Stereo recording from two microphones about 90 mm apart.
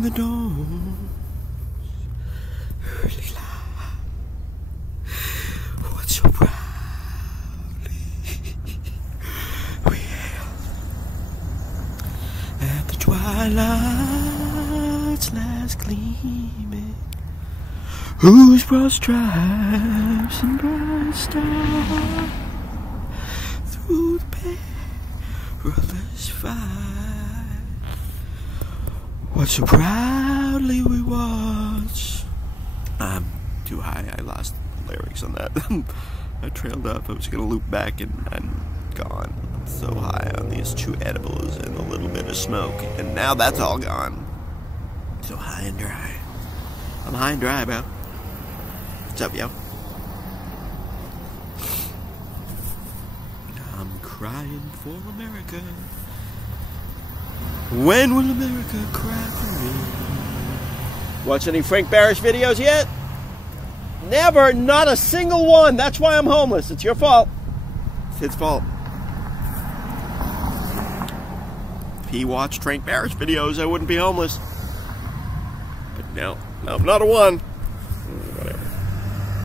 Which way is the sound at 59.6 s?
35° right (ahead or behind).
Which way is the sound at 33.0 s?
Centre (ahead or behind).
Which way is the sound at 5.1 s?
Centre (ahead or behind).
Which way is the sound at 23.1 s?
15° left (ahead or behind).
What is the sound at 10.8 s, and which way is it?
Vehicle, 45° left (ahead or behind).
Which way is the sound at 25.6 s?
Centre (ahead or behind).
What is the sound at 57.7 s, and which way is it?
Speech, centre (ahead or behind).